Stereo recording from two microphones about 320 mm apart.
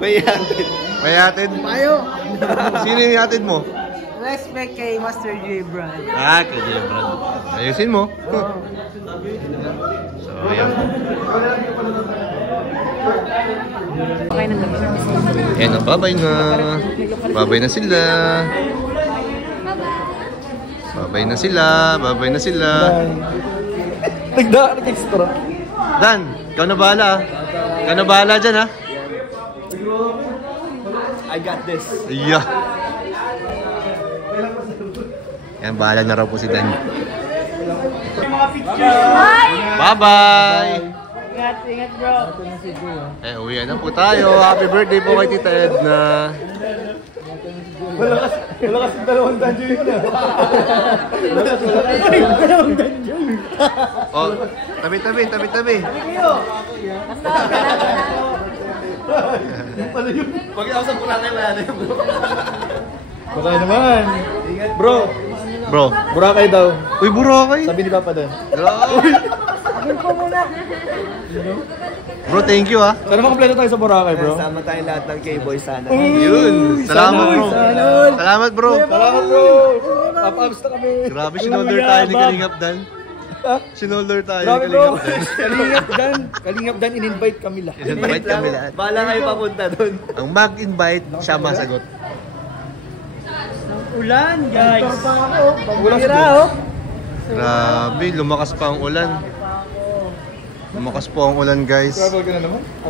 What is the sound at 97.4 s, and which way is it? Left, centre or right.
A man's voice, centre.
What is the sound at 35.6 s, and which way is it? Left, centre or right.
A man's voice, centre.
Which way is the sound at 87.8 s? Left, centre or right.
Centre.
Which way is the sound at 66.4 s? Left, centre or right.
Centre.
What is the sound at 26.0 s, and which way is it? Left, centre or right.
A man's voice, centre.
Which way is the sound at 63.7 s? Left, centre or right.
Centre.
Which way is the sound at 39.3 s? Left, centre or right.
Centre.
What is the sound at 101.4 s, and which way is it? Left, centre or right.
A man's voice, centre.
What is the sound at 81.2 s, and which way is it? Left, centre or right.
Speech, centre.